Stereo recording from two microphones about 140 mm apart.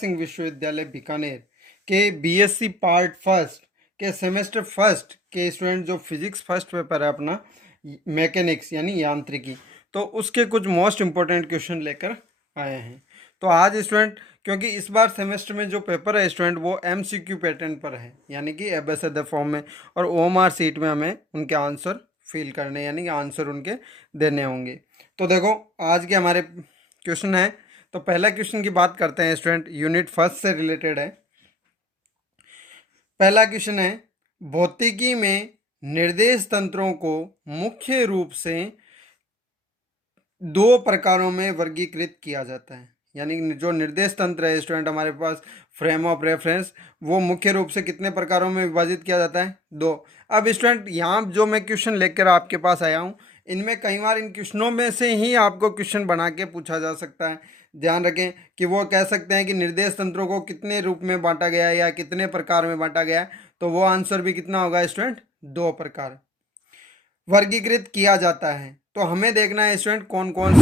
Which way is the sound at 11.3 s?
90° right.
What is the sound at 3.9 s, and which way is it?
Speech, 85° right.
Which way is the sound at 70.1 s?
30° right (ahead or behind).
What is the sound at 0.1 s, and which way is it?
Speech, 90° right.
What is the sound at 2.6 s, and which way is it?
Speech, 60° right (ahead or behind).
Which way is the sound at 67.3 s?
65° right (ahead or behind).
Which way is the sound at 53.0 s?
50° right (ahead or behind).